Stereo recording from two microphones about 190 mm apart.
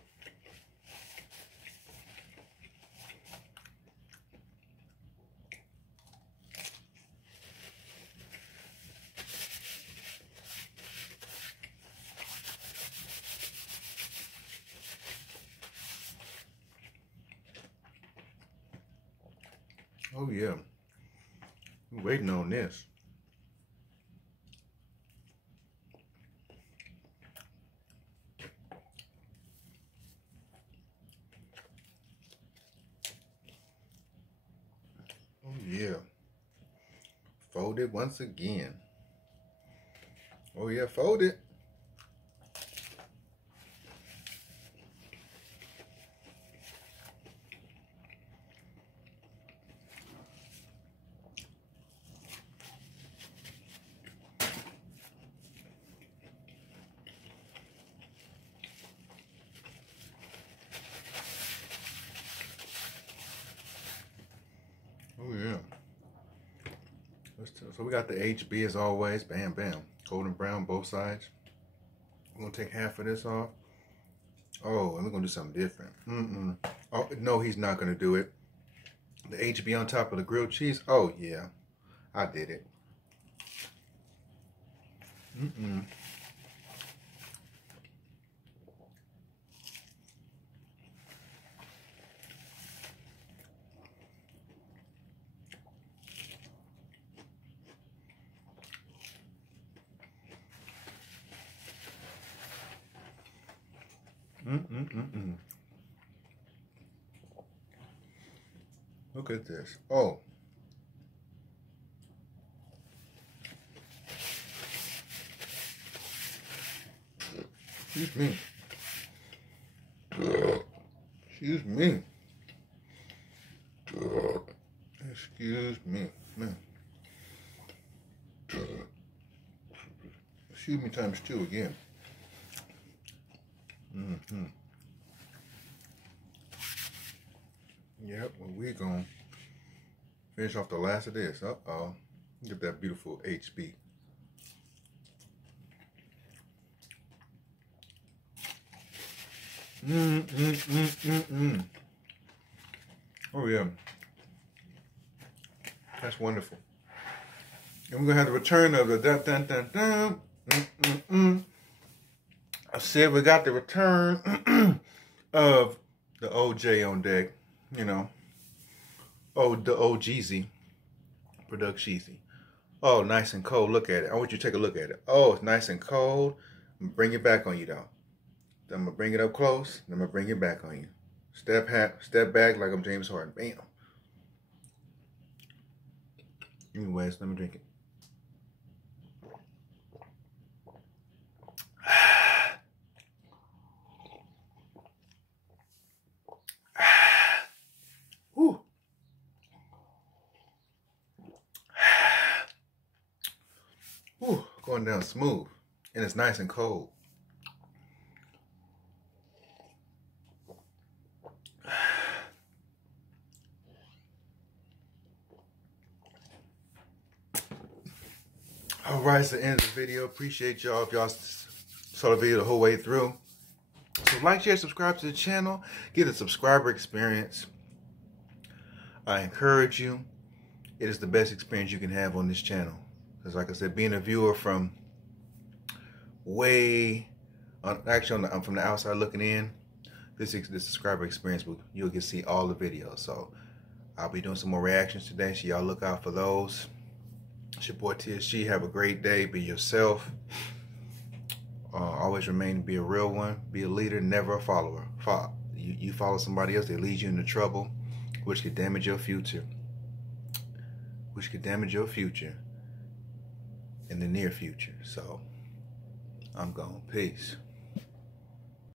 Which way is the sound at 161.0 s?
20° right (ahead or behind).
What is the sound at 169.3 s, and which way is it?
Speech, 20° right (ahead or behind).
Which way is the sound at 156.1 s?
10° right (ahead or behind).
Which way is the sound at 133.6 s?
15° right (ahead or behind).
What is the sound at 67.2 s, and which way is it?
Speech, 15° right (ahead or behind).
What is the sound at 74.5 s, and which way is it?
Speech, 15° right (ahead or behind).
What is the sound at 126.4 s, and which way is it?
Speech, 20° right (ahead or behind).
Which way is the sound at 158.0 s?
15° right (ahead or behind).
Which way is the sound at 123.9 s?
5° right (ahead or behind).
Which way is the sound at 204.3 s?
15° right (ahead or behind).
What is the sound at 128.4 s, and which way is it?
Throat clearing, 5° right (ahead or behind).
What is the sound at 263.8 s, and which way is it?
Speech, 15° right (ahead or behind).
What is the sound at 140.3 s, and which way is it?
Speech, 15° right (ahead or behind).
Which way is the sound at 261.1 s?
15° right (ahead or behind).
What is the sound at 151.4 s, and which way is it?
Biting, 15° right (ahead or behind).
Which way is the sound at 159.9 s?
15° right (ahead or behind).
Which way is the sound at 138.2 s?
10° right (ahead or behind).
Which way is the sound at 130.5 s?
20° right (ahead or behind).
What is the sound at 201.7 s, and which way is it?
Gasp, 15° right (ahead or behind).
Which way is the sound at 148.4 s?
15° right (ahead or behind).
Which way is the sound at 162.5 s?
20° right (ahead or behind).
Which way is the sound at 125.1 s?
20° right (ahead or behind).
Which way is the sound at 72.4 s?
15° right (ahead or behind).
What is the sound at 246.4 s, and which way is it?
Speech, 20° right (ahead or behind).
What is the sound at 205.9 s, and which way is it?
Speech, 15° right (ahead or behind).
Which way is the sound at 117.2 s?
5° right (ahead or behind).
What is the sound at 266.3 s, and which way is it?
Speech, 20° right (ahead or behind).